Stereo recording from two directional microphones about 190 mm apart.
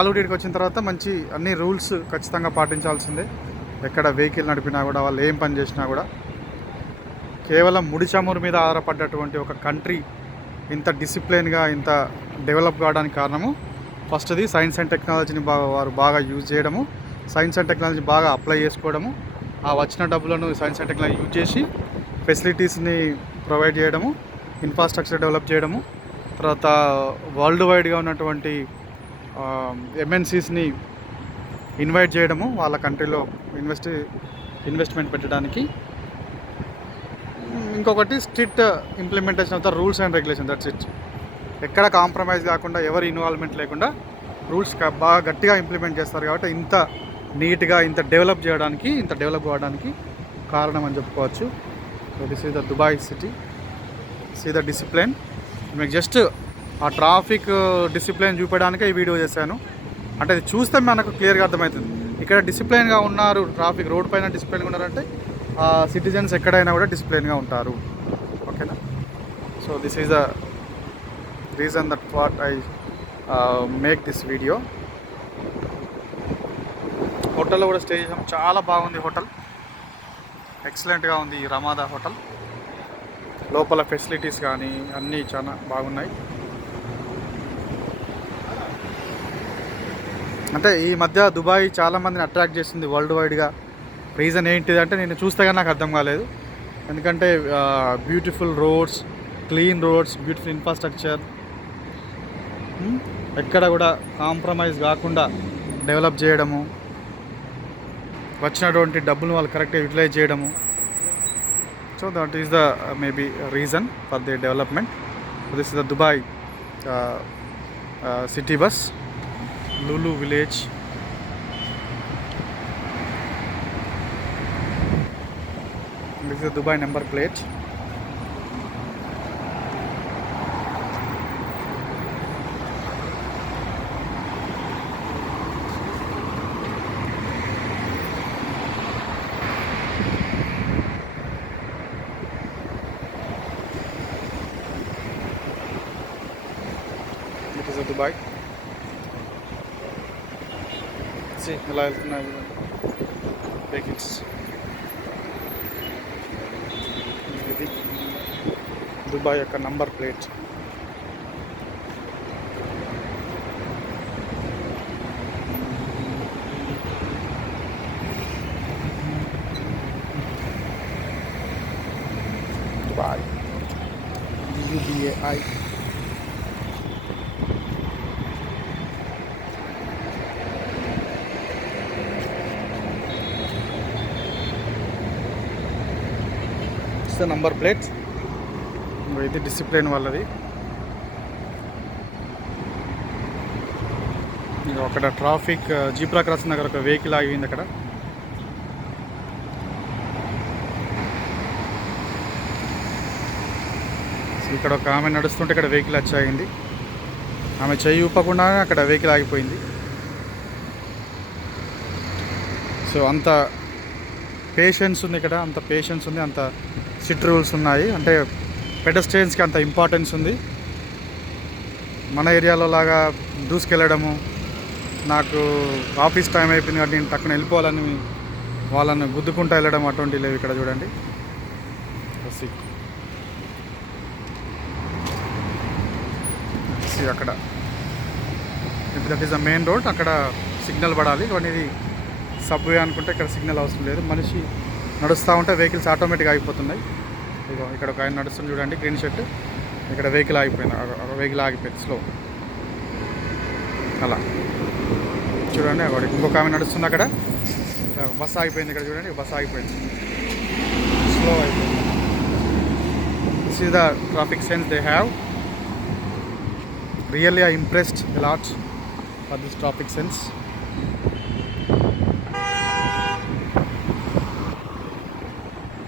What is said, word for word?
ఆలు డ్యూటీకి వచ్చిన తర్వాత మంచి అన్ని రూల్స్ ఖచ్చితంగా పాటించాల్సిందే. ఎక్కడ వెహికల్ నడిపినా కూడా, వాళ్ళు ఏం పని చేసినా కూడా కేవలం ముడి చమురు మీద ఆధారపడ్డటువంటి ఒక కంట్రీ ఇంత డిసిప్లిన్గా ఇంత డెవలప్ కావడానికి కారణము ఫస్ట్ది సైన్స్ అండ్ టెక్నాలజీని బాగా వారు బాగా యూజ్ చేయడము, సైన్స్ అండ్ టెక్నాలజీ బాగా అప్లై చేసుకోవడము, ఆ వచ్చిన డబ్బులను సైన్స్ అండ్ టెక్నాలజీ యూజ్ చేసి ఫెసిలిటీస్ని ప్రొవైడ్ చేయడము, ఇన్ఫ్రాస్ట్రక్చర్ డెవలప్ చేయడము, తర్వాత వరల్డ్ వైడ్గా ఉన్నటువంటి ఎంఎన్సీస్ని ఇన్వైట్ చేయడము వాళ్ళ కంట్రీలో ఇన్వెస్ట్ ఇన్వెస్ట్మెంట్ పెట్టడానికి. ఇంకొకటి strict implementation of the rules and regulation. That's it. ఎక్కడ కాంప్రమైజ్ కాకుండా, ఎవరి ఇన్వాల్వ్మెంట్ లేకుండా రూల్స్ బాగా గట్టిగా ఇంప్లిమెంట్ చేస్తారు కాబట్టి ఇంత నీట్గా ఇంత డెవలప్ చేయడానికి ఇంత డెవలప్ కావడానికి కారణం అని చెప్పుకోవచ్చు. So this is the Dubai city. See the discipline. మీకు జస్ట్ ఆ ట్రాఫిక్ డిసిప్లిన్ చూపించడానికే ఈ వీడియో చేశాను. అంటే అది చూస్తే మనకు క్లియర్గా అర్థమవుతుంది ఇక్కడ డిసిప్లిన్గా ఉన్నారు, ట్రాఫిక్ రోడ్ పైన డిసిప్లిన్గా ఉన్నారంటే ఆ సిటిజన్స్ ఎక్కడైనా కూడా డిసిప్లిన్గా ఉంటారు. ఓకేనా? So this is the reason that what I make this video. హోటల్లో కూడా స్టే చేసాం. చాలా బాగుంది హోటల్, ఎక్సలెంట్గా ఉంది ఈ రమాదా హోటల్. లోపల ఫెసిలిటీస్ కానీ అన్నీ చాలా బాగున్నాయి. అంటే ఈ మధ్య దుబాయ్ చాలామందిని అట్రాక్ట్ చేసింది వరల్డ్ వైడ్గా. రీజన్ ఏంటిదంటే నేను చూస్తే కానీ నాకు అర్థం కాలేదు. ఎందుకంటే beautiful roads, clean roads, beautiful infrastructure, ఎక్కడ కూడా కాంప్రమైజ్ కాకుండా డెవలప్ చేయడము, వచ్చినటువంటి డబ్బులు వాళ్ళు కరెక్ట్గా యూటిలైజ్ చేయడము. So that is the maybe reason for the development. This is the Dubai city bus, Lulu village. This is the Dubai number plate. It is a Dubai. See, ఎలా వెళ్తున్నాయి vehicles. దుబాయ్ యొక్క number plate. Dubai యూబీఏఐ. It's the number plate. ఇది discipline వాళ్ళది. అక్కడ traffic zebra crossing దగ్గర ఒక vehicle ఆగింది. అక్కడ ఇక్కడ ఒక ఆమె నడుస్తుంటే ఇక్కడ వెహికల్ వచ్చి ఆగింది. ఆమె చెయ్యి ఊపకుండానే అక్కడ వెహికల్ ఆగిపోయింది. సో అంత పేషెన్స్ ఉంది ఇక్కడ, అంత పేషెన్స్ ఉంది, అంత స్ట్రిక్ట్ రూల్స్ ఉన్నాయి. అంటే పెడస్ట్రియన్స్కి అంత ఇంపార్టెన్స్ ఉంది. మన ఏరియాలో లాగా దూసుకెళ్ళడము, నాకు ఆఫీస్ టైం అయిపోయింది కాబట్టి నేను టక్కున వెళ్ళిపోవాలని వాళ్ళని గుద్దుకుంటూ వెళ్ళడం అటువంటివి లేవు ఇక్కడ. చూడండి, అక్కడ that is the main road. అక్కడ సిగ్నల్ పడాలి, కానీ ఇది సబ్వే అనుకుంటే ఇక్కడ సిగ్నల్ అవసరం లేదు. మనిషి నడుస్తూ ఉంటే వెహికల్స్ ఆటోమేటిక్గా ఆగిపోతున్నాయి. ఇగో ఇక్కడ ఒక ఆయన నడుస్తుంది చూడండి, గ్రీన్ షర్ట్. ఇక్కడ వెహికల్ ఆగిపోయింది, వెహికల్ ఆగిపోయింది స్లో. అలా చూడండి, అక్కడ ఇంకొక ఆమె నడుస్తుంది. అక్కడ బస్సు ఆగిపోయింది. ఇక్కడ చూడండి, బస్సు ఆగిపోయింది, స్లో అయిపోయింది. This is the traffic sense they have. Really I impressed a lot for this traffic sense.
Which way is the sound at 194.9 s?
Centre (ahead or behind).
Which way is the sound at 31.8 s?
5° left (ahead or behind).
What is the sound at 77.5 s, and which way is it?
Speech, 10° right (ahead or behind).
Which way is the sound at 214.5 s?
15° left (ahead or behind).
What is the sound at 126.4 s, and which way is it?
Speech, 10° left (ahead or behind).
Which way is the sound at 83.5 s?
15° left (ahead or behind).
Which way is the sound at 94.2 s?
5° left (ahead or behind).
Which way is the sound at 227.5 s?
30° left (ahead or behind).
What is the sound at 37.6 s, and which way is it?
Speech, 25° left (ahead or behind).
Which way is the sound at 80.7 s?
20° left (ahead or behind).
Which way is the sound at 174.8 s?
40° left (ahead or behind).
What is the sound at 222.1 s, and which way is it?
Speech, 20° left (ahead or behind).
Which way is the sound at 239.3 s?
10° left (ahead or behind).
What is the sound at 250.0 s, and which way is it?
Speech, 15° left (ahead or behind).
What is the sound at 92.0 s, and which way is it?
Speech, 15° left (ahead or behind).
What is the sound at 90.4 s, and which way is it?
Speech, 15° left (ahead or behind).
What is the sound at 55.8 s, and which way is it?
Speech, 5° left (ahead or behind).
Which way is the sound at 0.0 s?
10° left (ahead or behind).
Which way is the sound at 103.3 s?
30° left (ahead or behind).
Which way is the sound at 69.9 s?
5° left (ahead or behind).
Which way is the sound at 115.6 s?
10° left (ahead or behind).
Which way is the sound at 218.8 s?
5° left (ahead or behind).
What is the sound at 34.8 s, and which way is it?
Speech, 30° left (ahead or behind).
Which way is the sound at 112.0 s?
10° left (ahead or behind).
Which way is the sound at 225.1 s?
15° left (ahead or behind).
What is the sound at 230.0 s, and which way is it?
Speech, 20° left (ahead or behind).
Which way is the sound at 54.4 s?
15° left (ahead or behind).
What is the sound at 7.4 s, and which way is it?
Speech, 20° left (ahead or behind).